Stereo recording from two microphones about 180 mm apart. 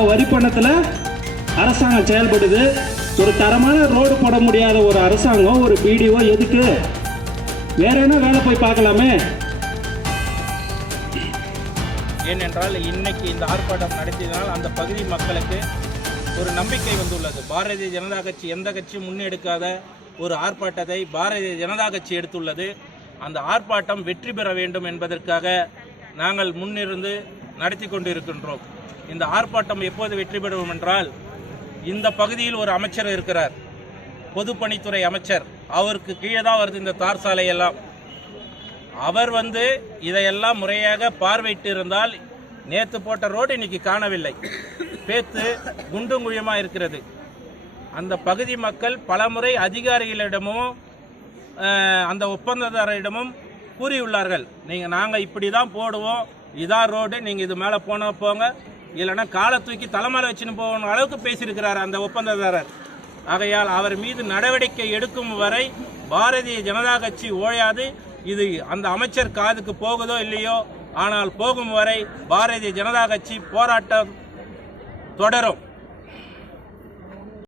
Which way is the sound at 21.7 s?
Centre (ahead or behind).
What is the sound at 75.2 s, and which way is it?
Speech, 5° left (ahead or behind).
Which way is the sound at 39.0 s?
5° left (ahead or behind).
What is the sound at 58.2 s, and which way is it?
Speech, centre (ahead or behind).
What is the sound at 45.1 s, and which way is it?
A man's voice, 5° left (ahead or behind).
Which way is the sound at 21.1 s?
10° left (ahead or behind).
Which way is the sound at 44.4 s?
65° left (ahead or behind).